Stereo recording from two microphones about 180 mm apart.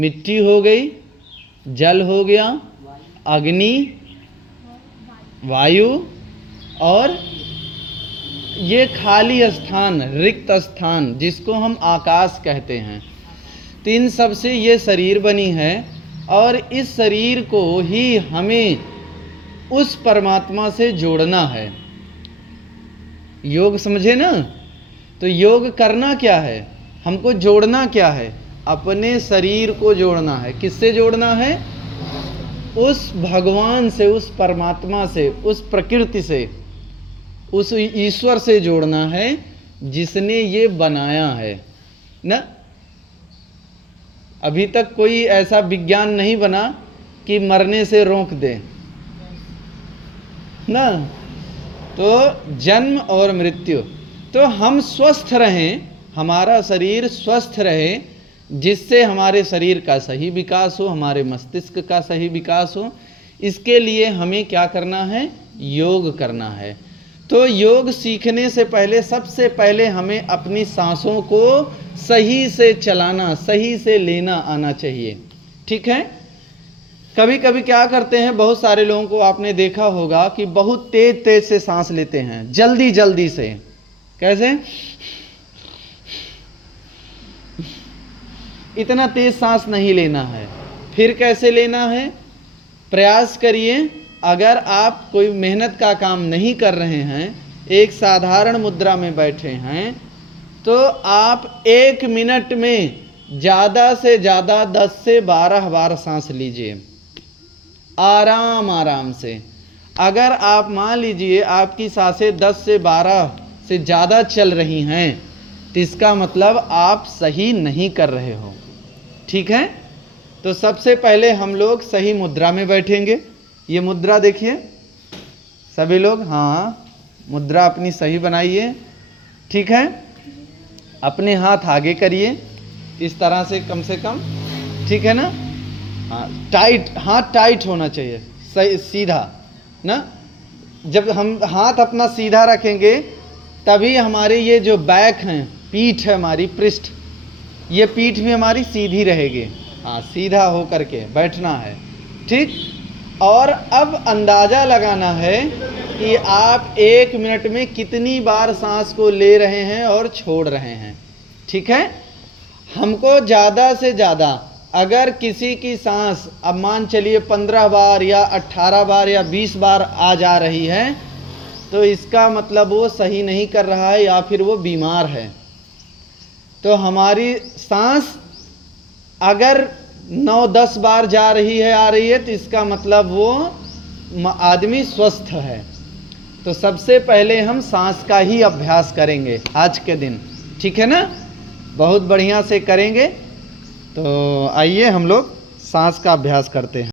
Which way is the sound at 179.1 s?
50° right (ahead or behind).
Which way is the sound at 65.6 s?
50° right (ahead or behind).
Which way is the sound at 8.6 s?
50° right (ahead or behind).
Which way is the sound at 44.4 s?
50° right (ahead or behind).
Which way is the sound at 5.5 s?
45° right (ahead or behind).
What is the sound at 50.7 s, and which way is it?
A man's voice, 50° right (ahead or behind).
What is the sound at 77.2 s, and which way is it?
Speech, 55° right (ahead or behind).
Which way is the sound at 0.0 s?
50° right (ahead or behind).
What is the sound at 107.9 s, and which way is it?
Speech, 55° right (ahead or behind).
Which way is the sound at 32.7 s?
55° right (ahead or behind).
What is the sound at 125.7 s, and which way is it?
A man's voice, 50° right (ahead or behind).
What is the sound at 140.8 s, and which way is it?
A man's voice, 40° right (ahead or behind).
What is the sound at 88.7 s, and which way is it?
Speech, 40° right (ahead or behind).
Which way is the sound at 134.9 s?
50° right (ahead or behind).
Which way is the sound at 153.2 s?
45° right (ahead or behind).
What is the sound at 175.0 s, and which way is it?
A man's voice, 45° right (ahead or behind).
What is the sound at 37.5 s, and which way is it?
A man's voice, 55° right (ahead or behind).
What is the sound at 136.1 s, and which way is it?
Speech, 40° right (ahead or behind).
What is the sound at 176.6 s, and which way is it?
A man's voice, 50° right (ahead or behind).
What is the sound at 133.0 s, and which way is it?
A man's voice, 40° right (ahead or behind).